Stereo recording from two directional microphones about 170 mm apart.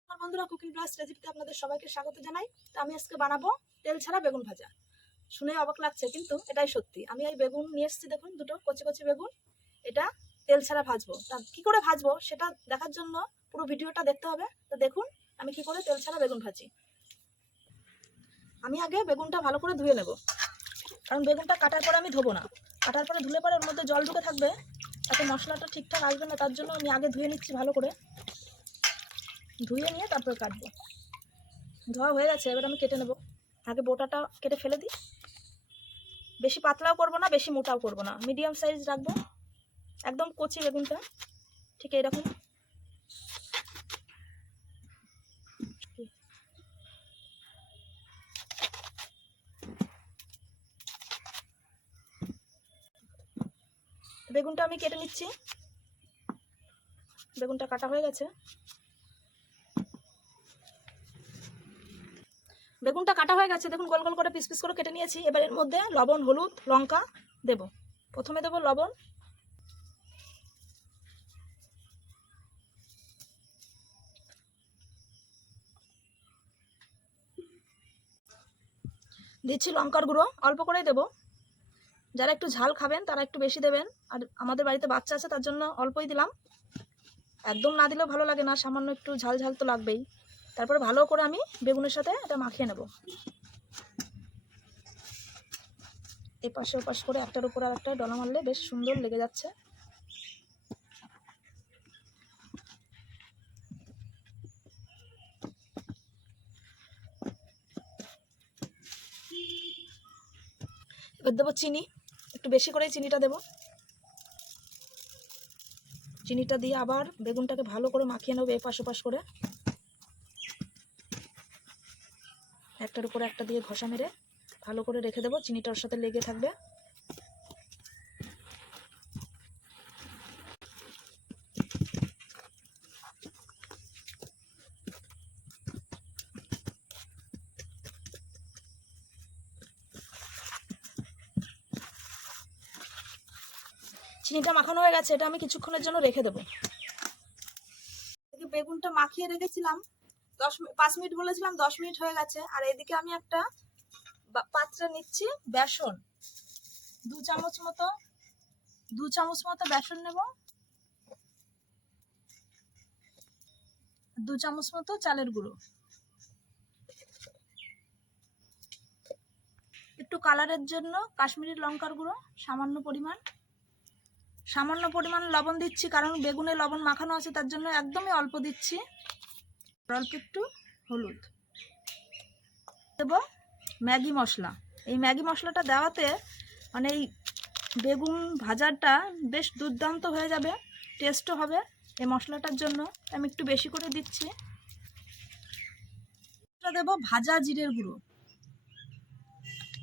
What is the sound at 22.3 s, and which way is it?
Speech, 30° left (ahead or behind).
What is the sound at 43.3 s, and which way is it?
Music, 5° left (ahead or behind).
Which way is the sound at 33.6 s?
5° left (ahead or behind).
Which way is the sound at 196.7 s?
20° left (ahead or behind).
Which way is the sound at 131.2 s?
5° left (ahead or behind).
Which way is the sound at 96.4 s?
30° left (ahead or behind).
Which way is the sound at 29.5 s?
25° left (ahead or behind).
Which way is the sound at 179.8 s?
10° left (ahead or behind).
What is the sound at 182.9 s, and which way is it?
Speech, 10° left (ahead or behind).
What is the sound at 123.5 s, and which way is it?
A woman's voice, 30° left (ahead or behind).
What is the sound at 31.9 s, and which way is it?
Speech, 30° left (ahead or behind).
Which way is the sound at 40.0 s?
10° left (ahead or behind).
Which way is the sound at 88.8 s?
20° left (ahead or behind).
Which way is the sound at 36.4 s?
10° left (ahead or behind).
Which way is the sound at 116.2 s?
35° left (ahead or behind).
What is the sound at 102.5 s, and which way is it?
Dog, centre (ahead or behind).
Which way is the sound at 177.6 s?
20° left (ahead or behind).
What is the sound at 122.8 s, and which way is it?
Speech, 25° left (ahead or behind).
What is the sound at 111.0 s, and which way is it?
Speech, 40° left (ahead or behind).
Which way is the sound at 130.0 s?
10° right (ahead or behind).